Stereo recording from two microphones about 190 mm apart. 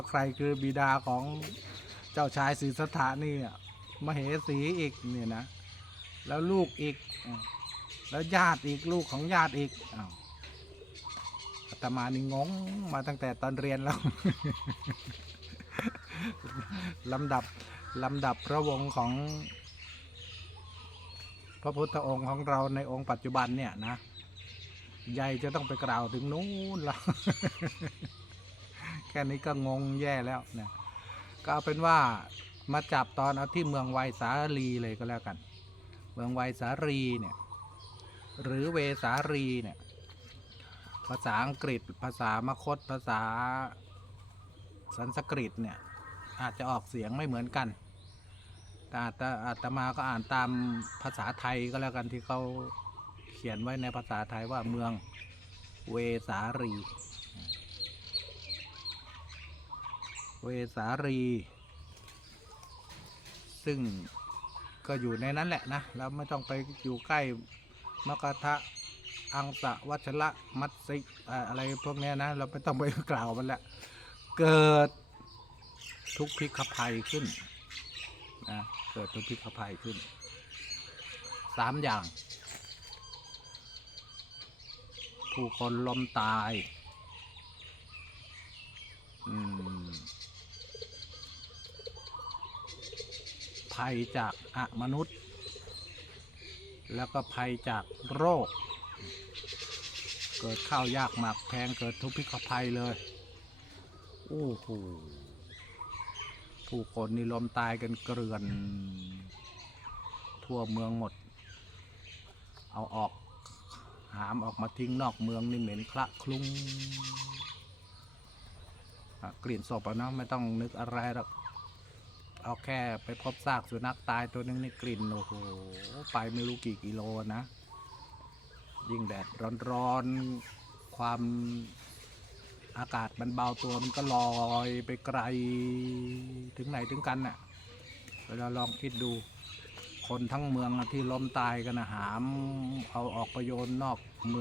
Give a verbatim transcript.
ใครคือบิดาของเจ้าชายสิทธัตถะนี่มเหสีอีกเนี่ยนะแล้วลูกอีกแล้วญาติอีกลูกของญาติอีกอ้าวอาตมานี่งงมาตั้งแต่ตอนเรียนแล้ว ลำดับลำดับพระวงศ์ของพระพุทธองค์ของเราในองค์ปัจจุบันเนี่ยนะใหญ่จะต้องไปกล่าวถึงนู้นแล้ว แค่นี้ก็งงแย่แล้วเนี่ยก็เอาเป็นว่ามาจับตอนเอาที่เมืองไวสาลีเลยก็แล้วกันเมืองไวสาลีเนี่ยหรือเวสาลีเนี่ยภาษาอังกฤษภาษามคธภาษาสันสกฤตเนี่ยอาจจะออกเสียงไม่เหมือนกันแต่อาตมาก็อ่านตามภาษาไทยก็แล้วกันที่เขาเขียนไว้ในภาษาไทยว่าเมืองเวสาลีเวสาลีซึ่งก็อยู่ในนั้นแหละนะแล้วไม่ต้องไปอยู่ใกล้มกทะอังสะวัชระมัตสิอะไรพวกนี้นะเราไม่ต้องไปกล่าวมันแหละเกิดทุกข์พิฆภัยขึ้นนะเกิดทุกข์พิฆภัยขึ้นสามอย่างผู้คนล้มตายอืมภัยจากอมนุษย์แล้วก็ภัยจากโรคเกิดข้าวยากหมากแพงเกิดทุกข์พิฆภัยเลยโอ้โหผู้คนนี่ล้มตายกันเกลื่อนทั่วเมืองหมดเอาออกหามออกมาทิ้งนอกเมืองนี่เหม็นคละคลุ้งกลิ่นศพอ่ะเนาะไม่ต้องนึกอะไรหรอกเอาแค่ไปพบซากสุนัขตายตัวนึงนี่กลิ่นโอ้โหไปไม่รู้กี่กิโลนะยิ่งแดดร้อนๆความอากาศมันเบาตัวมันก็ลอยไปไกลถึงไหนถึงกันน่ะเวลาลองคิดดูคนทั้งเมืองที่ล้มตายกันนะหามเอาออกไปโยนนอกเมือง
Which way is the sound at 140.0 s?
Centre (ahead or behind).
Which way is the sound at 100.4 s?
Centre (ahead or behind).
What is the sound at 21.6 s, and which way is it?
A man's voice, centre (ahead or behind).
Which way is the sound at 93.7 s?
Centre (ahead or behind).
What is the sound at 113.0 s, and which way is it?
Speech, centre (ahead or behind).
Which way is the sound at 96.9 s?
Centre (ahead or behind).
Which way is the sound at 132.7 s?
Centre (ahead or behind).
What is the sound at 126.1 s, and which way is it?
Speech, centre (ahead or behind).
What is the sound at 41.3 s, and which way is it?
Speech, centre (ahead or behind).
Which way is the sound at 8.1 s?
Centre (ahead or behind).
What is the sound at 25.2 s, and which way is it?
A man's voice, centre (ahead or behind).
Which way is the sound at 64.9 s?
Centre (ahead or behind).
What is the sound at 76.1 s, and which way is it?
A man's voice, centre (ahead or behind).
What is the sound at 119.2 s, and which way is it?
Speech, centre (ahead or behind).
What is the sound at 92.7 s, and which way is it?
Bird, 20° left (ahead or behind).